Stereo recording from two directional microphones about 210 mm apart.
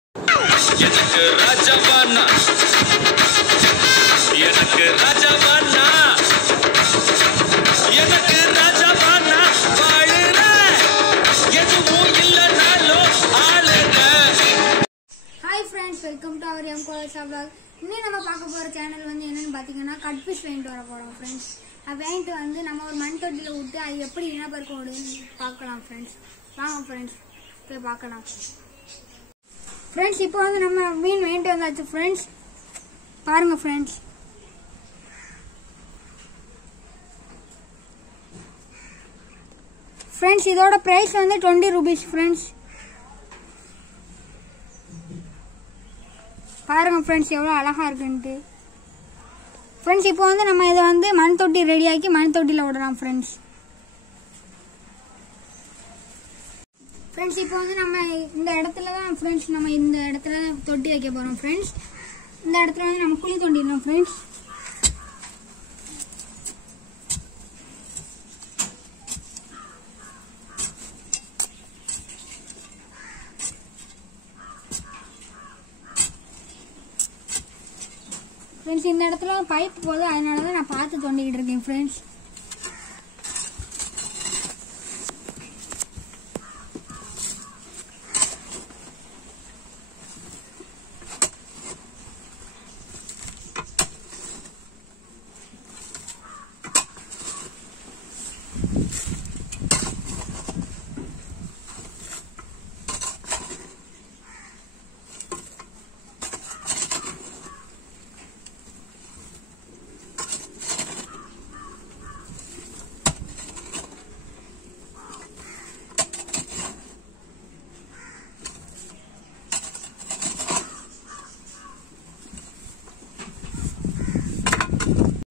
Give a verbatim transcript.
எனக்கு ராஜாவானா எனக்கு ராஜாவானா எனக்கு ராஜாவானா வாழுற எதுவும் இல்லனாலும் ஆளுங்க. Hi friends, welcome to our M கோலசா vlog. இன்னைக்கு நம்ம பார்க்க போற சேனல் வந்து என்னன்னு பாத்தீங்கன்னா கட் ஃபிஷ் வாங்கிட்டு வர போறோம் ஃப்ரெண்ட்ஸ். அது வாங்கிட்டு வந்து நம்ம ஒரு மண் தொட்டியில விட்டு அது எப்படி இனப்பெருக்கம் ஓடுன்னு பார்க்கலாம் ஃப்ரெண்ட்ஸ். வாங்க ஃப்ரெண்ட்ஸ் போய் பார்க்கலாம். ஃப்ரெண்ட்ஸ் இப்போ வந்து நம்ம மீன் வாங்கிட்டு வந்தாச்சு ஃப்ரெண்ட்ஸ். பாருங்க ஃப்ரெண்ட்ஸ், ஃப்ரெண்ட்ஸ் இதோட பிரைஸ் வந்து டுவெண்ட்டி ருபீஸ் ஃப்ரெண்ட்ஸ். பாருங்க ஃப்ரெண்ட்ஸ் எவ்வளோ அழகா இருக்குன்ட்டு. ஃப்ரெண்ட்ஸ் இப்போ வந்து நம்ம இதை வந்து மண் தொட்டி ரெடியாக்கி மண் தொட்டியில் விடலாம் ஃப்ரெண்ட்ஸ். ஃப்ரெண்ட்ஸ் இப்போ வந்து நம்ம இந்த இடத்துல தான் ஃப்ரெண்ட்ஸ் நம்ம இந்த இடத்துல தான் தொட்டி வைக்க போகிறோம் ஃப்ரெண்ட்ஸ். இந்த இடத்துல வந்து நம்ம குழி தோண்டிடலாம் ஃப்ரெண்ட்ஸ். ஃப்ரெண்ட்ஸ் இந்த இடத்துல பைப் போகுது, அதனால தான் நான் பார்த்து தோண்டிக்கிட்டு இருக்கேன் ஃப்ரெண்ட்ஸ்.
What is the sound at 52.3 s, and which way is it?
A woman's voice, 10° right (ahead or behind).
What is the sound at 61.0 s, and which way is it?
A woman's voice, 55° right (ahead or behind).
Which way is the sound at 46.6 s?
5° right (ahead or behind).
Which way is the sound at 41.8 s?
5° right (ahead or behind).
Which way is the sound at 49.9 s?
10° right (ahead or behind).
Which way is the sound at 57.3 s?
10° right (ahead or behind).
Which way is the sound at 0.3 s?
55° left (ahead or behind).